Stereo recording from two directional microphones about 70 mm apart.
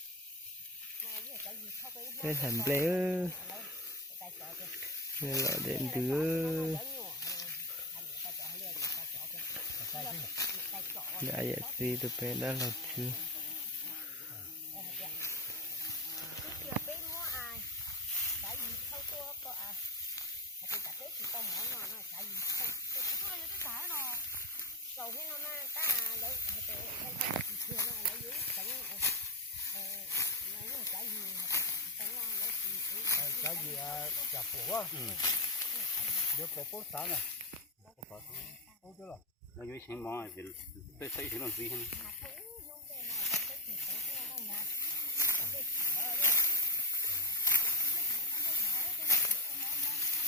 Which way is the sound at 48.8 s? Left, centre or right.
Left.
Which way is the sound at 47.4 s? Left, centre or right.
Left.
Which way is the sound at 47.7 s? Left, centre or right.
Left.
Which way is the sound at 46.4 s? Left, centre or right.
Left.